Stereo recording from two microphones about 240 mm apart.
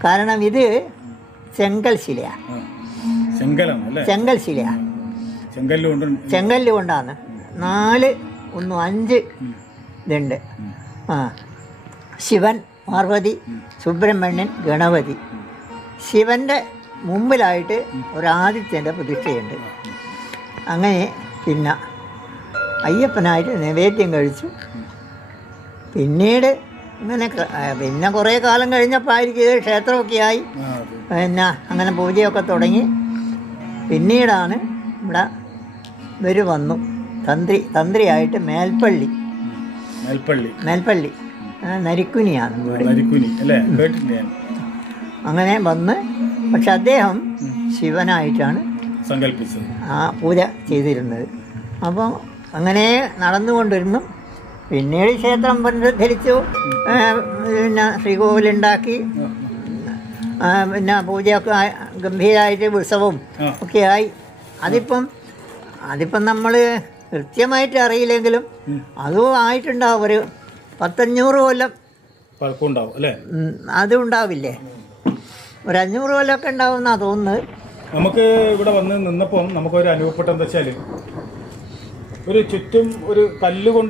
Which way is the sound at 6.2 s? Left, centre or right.
Centre.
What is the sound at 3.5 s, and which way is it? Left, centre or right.
Speech, left.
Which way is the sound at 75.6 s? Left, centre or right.
Centre.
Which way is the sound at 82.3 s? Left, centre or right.
Left.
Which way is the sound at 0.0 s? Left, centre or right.
Centre.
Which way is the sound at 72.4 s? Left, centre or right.
Left.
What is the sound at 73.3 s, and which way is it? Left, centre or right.
Speech, centre.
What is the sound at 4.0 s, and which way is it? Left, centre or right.
Speech, centre.